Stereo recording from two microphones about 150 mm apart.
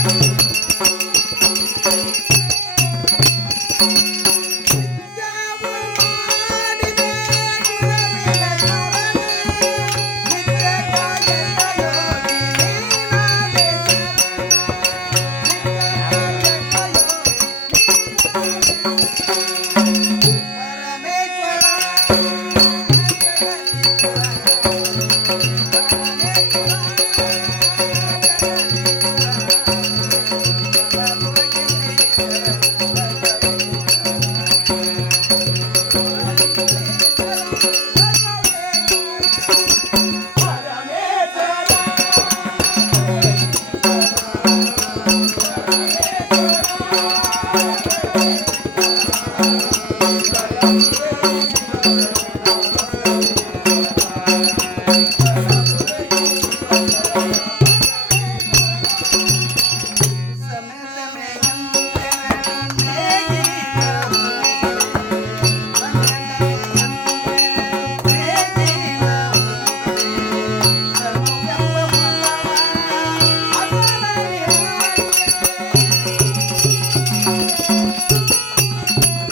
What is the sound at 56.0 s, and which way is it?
Music, 15° right (ahead or behind).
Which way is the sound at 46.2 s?
10° right (ahead or behind).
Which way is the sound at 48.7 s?
15° right (ahead or behind).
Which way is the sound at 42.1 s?
15° right (ahead or behind).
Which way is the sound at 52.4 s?
15° right (ahead or behind).